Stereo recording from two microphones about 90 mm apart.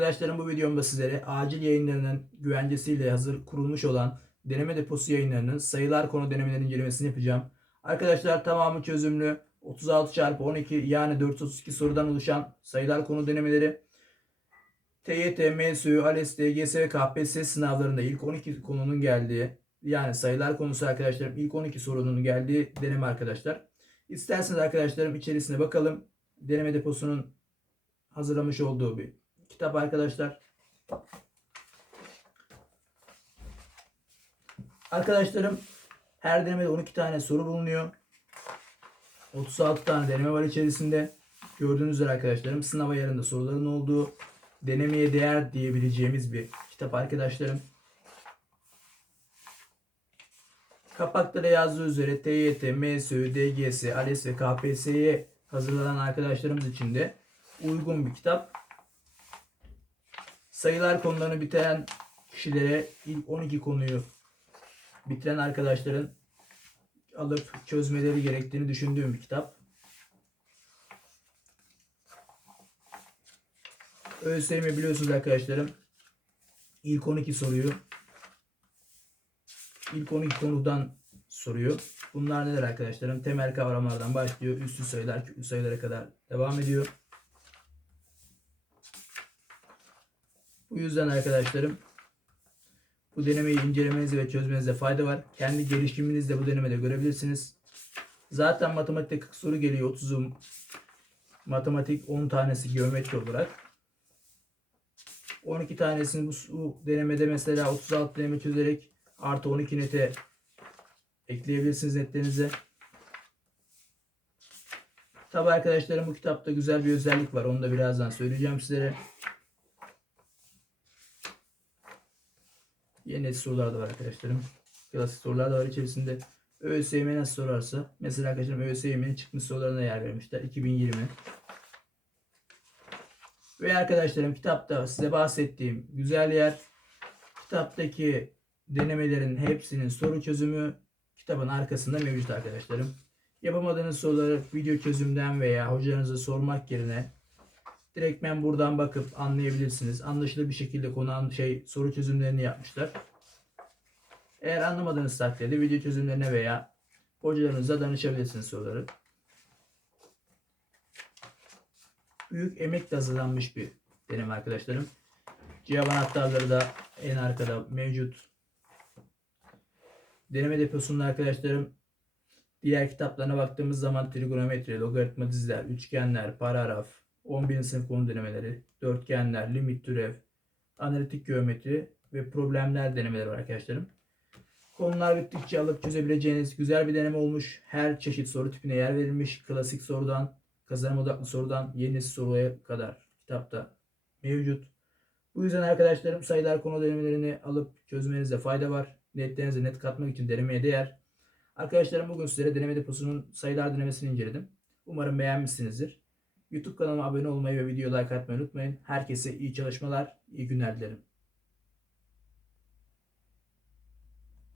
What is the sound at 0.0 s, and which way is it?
Speech, 15° right (ahead or behind).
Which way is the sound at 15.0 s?
15° right (ahead or behind).